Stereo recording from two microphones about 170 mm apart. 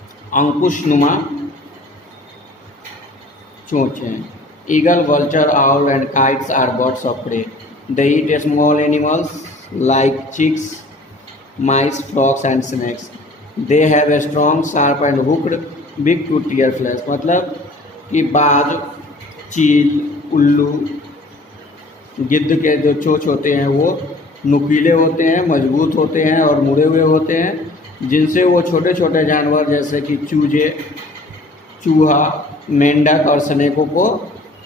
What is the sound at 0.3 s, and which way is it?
Speech, 50° left (ahead or behind).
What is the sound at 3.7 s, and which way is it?
Speech, 50° left (ahead or behind).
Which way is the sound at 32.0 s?
50° left (ahead or behind).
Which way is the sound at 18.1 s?
45° left (ahead or behind).